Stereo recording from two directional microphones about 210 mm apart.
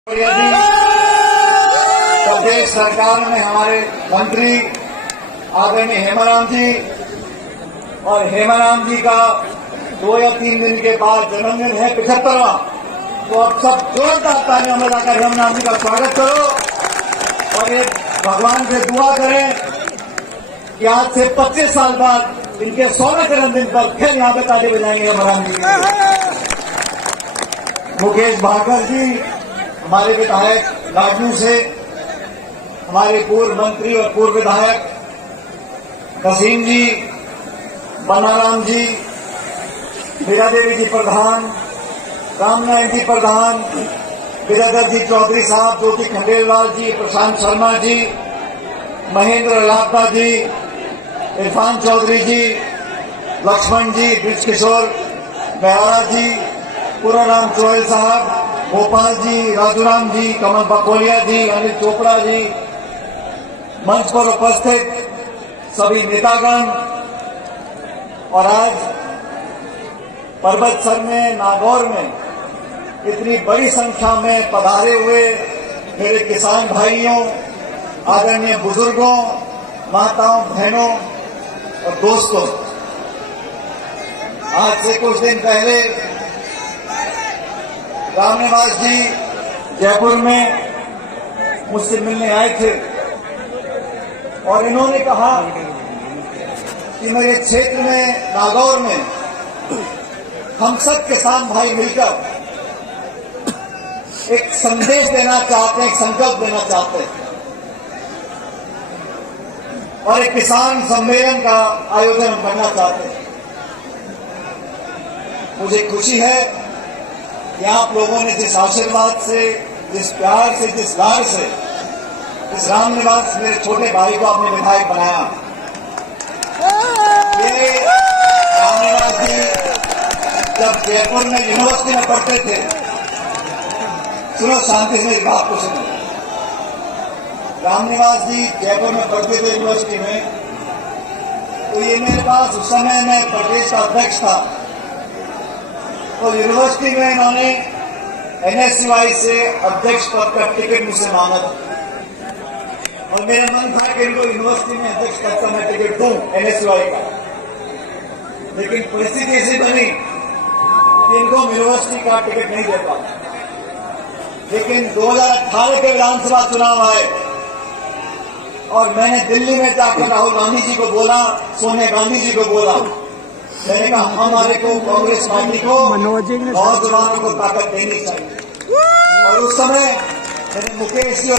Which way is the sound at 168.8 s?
25° right (ahead or behind).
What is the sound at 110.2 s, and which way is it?
A man's voice, 20° right (ahead or behind).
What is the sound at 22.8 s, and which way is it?
A man's voice, 20° right (ahead or behind).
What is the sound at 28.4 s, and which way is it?
A man's voice, 5° right (ahead or behind).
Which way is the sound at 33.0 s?
25° right (ahead or behind).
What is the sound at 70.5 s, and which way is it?
A man's voice, 20° right (ahead or behind).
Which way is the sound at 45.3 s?
15° right (ahead or behind).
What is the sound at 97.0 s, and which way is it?
A man's voice, 20° right (ahead or behind).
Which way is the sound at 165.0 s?
25° right (ahead or behind).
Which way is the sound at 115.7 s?
25° right (ahead or behind).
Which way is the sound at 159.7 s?
50° left (ahead or behind).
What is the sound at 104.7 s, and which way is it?
A man's voice, 25° right (ahead or behind).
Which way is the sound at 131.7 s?
25° right (ahead or behind).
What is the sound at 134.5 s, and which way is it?
A man's voice, 25° right (ahead or behind).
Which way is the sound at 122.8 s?
25° right (ahead or behind).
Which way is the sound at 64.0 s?
25° right (ahead or behind).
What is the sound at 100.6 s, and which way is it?
A man's voice, 20° right (ahead or behind).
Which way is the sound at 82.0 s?
20° right (ahead or behind).